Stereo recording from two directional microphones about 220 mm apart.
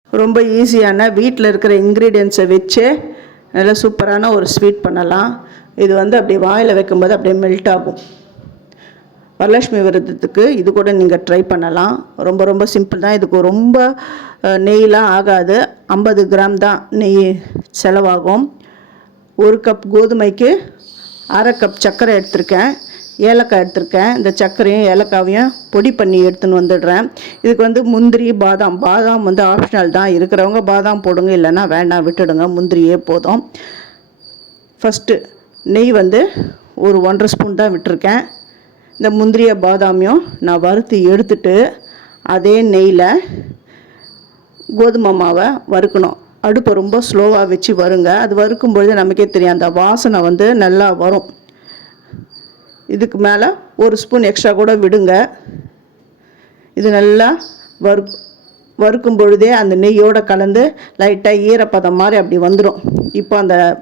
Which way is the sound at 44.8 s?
40° right (ahead or behind).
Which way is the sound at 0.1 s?
45° right (ahead or behind).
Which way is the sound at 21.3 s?
45° right (ahead or behind).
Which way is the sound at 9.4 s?
35° right (ahead or behind).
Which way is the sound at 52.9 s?
40° right (ahead or behind).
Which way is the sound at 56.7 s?
40° right (ahead or behind).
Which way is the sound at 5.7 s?
35° right (ahead or behind).